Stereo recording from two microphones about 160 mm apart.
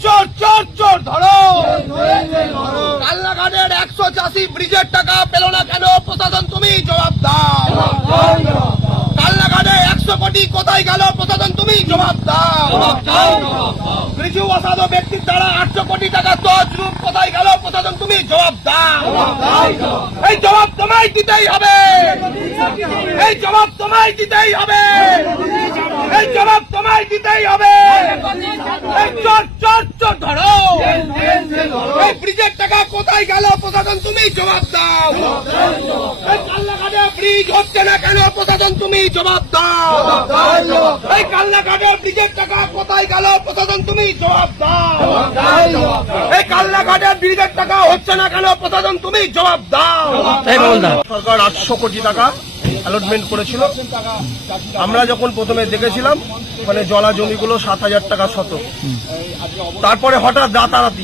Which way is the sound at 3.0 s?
20° left (ahead or behind).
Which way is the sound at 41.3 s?
50° right (ahead or behind).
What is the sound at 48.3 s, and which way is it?
Speech, 5° left (ahead or behind).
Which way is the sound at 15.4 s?
Centre (ahead or behind).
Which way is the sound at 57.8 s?
15° left (ahead or behind).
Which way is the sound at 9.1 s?
10° left (ahead or behind).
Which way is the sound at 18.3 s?
15° left (ahead or behind).